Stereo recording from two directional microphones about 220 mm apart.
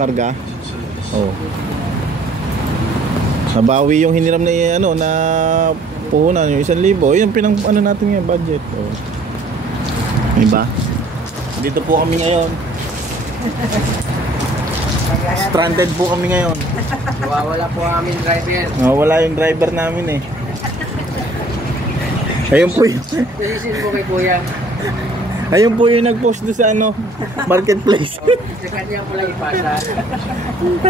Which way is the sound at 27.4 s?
15° right (ahead or behind).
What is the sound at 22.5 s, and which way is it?
Speech, 5° right (ahead or behind).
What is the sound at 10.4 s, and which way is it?
Speech, 35° right (ahead or behind).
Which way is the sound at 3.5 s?
30° right (ahead or behind).